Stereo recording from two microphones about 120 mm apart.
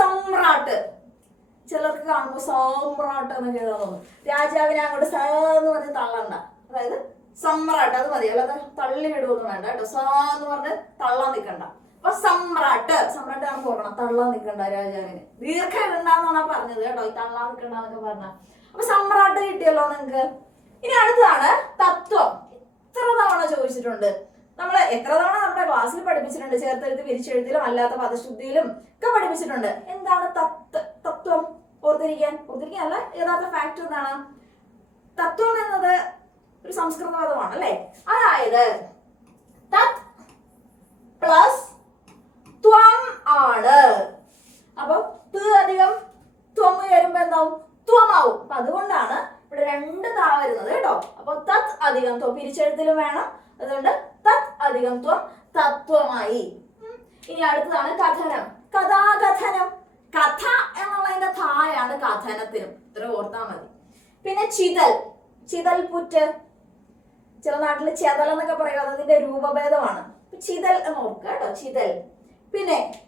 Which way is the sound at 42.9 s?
Centre (ahead or behind).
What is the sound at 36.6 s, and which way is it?
A woman's voice, 5° left (ahead or behind).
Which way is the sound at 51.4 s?
5° right (ahead or behind).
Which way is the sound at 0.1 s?
Centre (ahead or behind).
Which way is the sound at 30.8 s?
Centre (ahead or behind).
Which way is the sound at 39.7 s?
Centre (ahead or behind).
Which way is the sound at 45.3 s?
Centre (ahead or behind).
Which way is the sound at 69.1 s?
15° left (ahead or behind).